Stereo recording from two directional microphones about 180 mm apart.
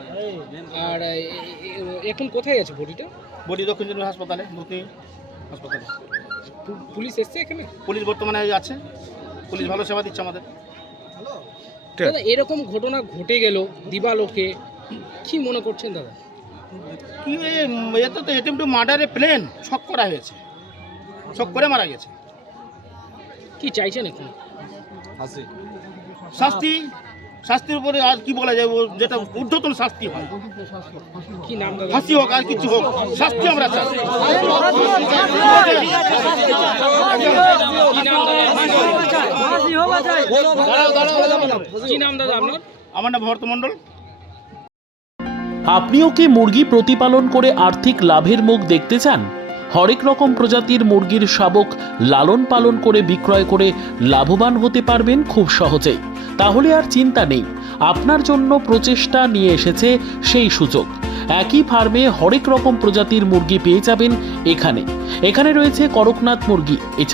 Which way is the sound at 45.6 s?
20° right (ahead or behind).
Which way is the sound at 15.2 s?
55° left (ahead or behind).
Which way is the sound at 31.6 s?
35° left (ahead or behind).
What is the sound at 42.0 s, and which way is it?
A man's voice, 55° left (ahead or behind).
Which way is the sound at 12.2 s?
55° left (ahead or behind).